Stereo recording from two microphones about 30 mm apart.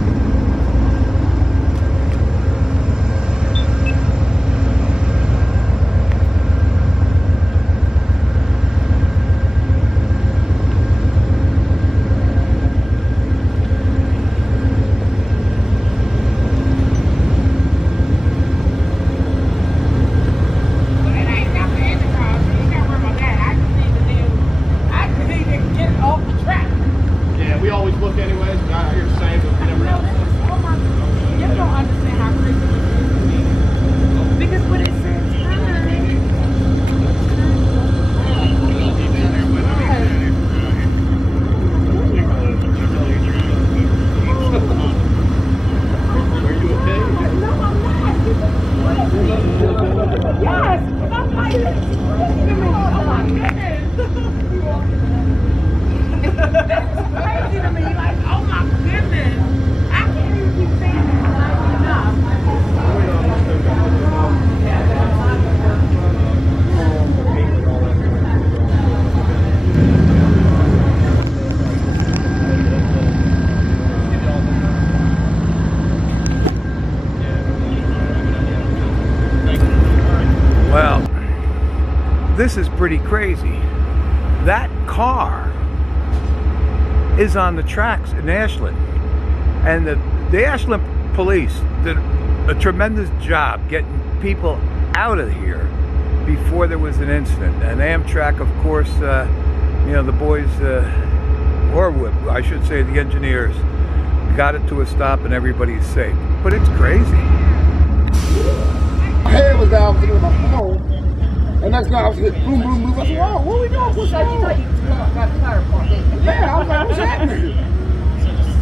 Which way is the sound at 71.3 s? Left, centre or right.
Centre.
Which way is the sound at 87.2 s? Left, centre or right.
Centre.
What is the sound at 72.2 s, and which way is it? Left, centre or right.
Vehicle, right.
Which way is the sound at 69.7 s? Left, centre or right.
Centre.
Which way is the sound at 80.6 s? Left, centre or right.
Centre.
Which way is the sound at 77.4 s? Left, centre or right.
Centre.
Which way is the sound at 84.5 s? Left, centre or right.
Centre.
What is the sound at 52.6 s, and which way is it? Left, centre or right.
Vehicle, centre.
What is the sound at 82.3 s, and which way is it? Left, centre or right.
Music, centre.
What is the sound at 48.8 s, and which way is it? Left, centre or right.
Vehicle, centre.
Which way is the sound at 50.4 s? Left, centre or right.
Centre.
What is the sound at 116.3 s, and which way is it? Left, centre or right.
Speech, right.